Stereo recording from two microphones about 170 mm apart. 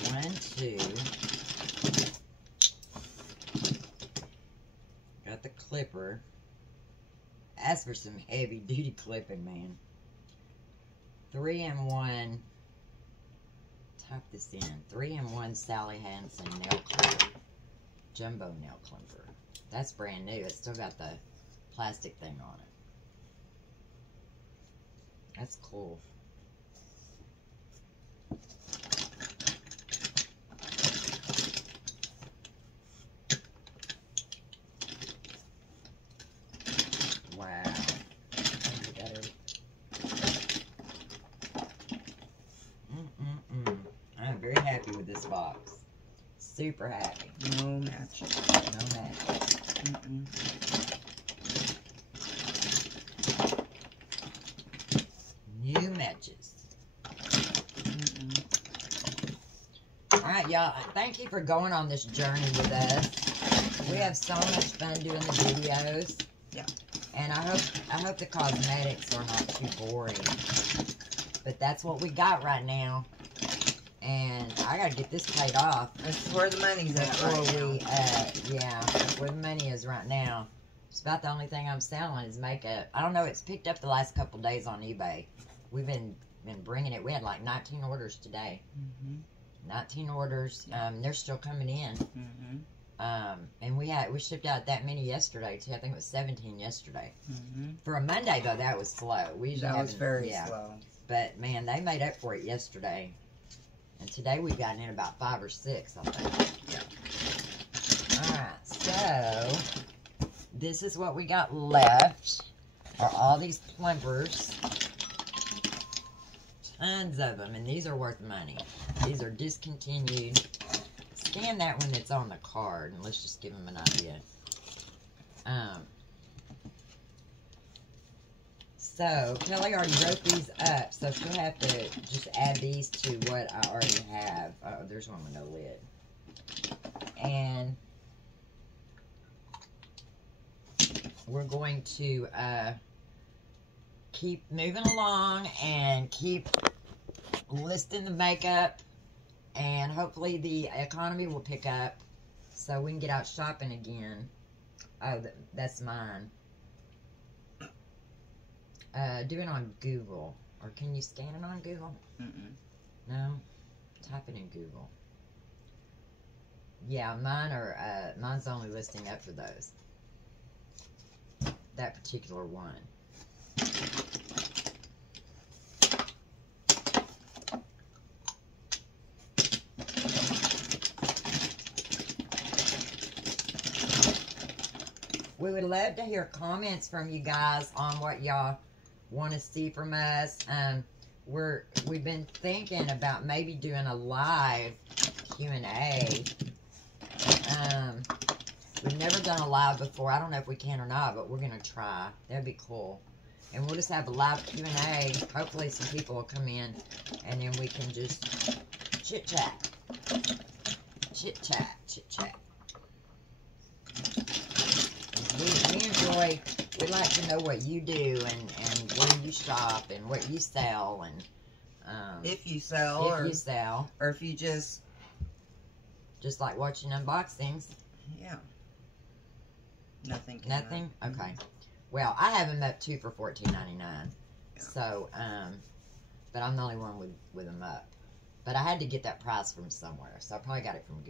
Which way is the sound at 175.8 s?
10° right (ahead or behind).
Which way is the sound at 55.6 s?
35° right (ahead or behind).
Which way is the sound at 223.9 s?
15° left (ahead or behind).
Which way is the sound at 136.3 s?
5° right (ahead or behind).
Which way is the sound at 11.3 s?
30° right (ahead or behind).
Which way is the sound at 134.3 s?
30° right (ahead or behind).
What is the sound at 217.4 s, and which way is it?
Speech, 25° right (ahead or behind).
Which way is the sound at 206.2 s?
20° right (ahead or behind).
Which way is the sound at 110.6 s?
30° right (ahead or behind).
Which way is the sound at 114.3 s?
5° right (ahead or behind).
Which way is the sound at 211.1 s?
30° right (ahead or behind).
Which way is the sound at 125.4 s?
25° right (ahead or behind).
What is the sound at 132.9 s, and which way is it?
Ratchet, 5° right (ahead or behind).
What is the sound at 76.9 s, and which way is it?
Speech, centre (ahead or behind).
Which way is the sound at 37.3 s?
25° right (ahead or behind).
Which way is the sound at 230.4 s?
25° right (ahead or behind).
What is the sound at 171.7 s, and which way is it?
Speech, 25° right (ahead or behind).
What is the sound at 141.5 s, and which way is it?
Speech, 25° right (ahead or behind).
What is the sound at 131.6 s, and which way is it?
Typing, 10° right (ahead or behind).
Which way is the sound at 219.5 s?
5° right (ahead or behind).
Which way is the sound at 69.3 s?
5° right (ahead or behind).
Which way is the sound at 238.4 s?
25° right (ahead or behind).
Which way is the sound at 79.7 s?
25° right (ahead or behind).